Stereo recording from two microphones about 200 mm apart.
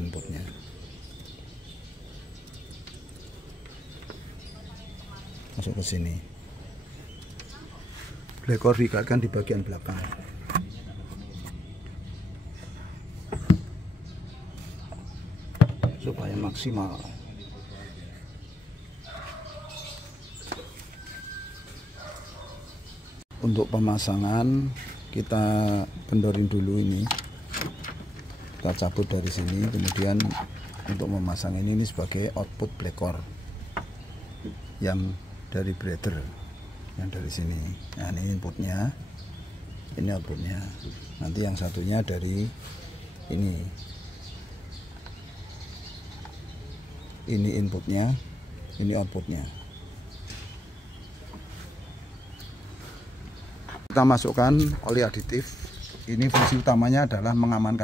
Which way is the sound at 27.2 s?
45° left (ahead or behind).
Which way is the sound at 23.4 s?
20° left (ahead or behind).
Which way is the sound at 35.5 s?
15° left (ahead or behind).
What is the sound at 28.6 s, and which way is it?
Speech, 30° left (ahead or behind).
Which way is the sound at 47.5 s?
30° left (ahead or behind).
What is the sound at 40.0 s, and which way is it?
Speech, 15° left (ahead or behind).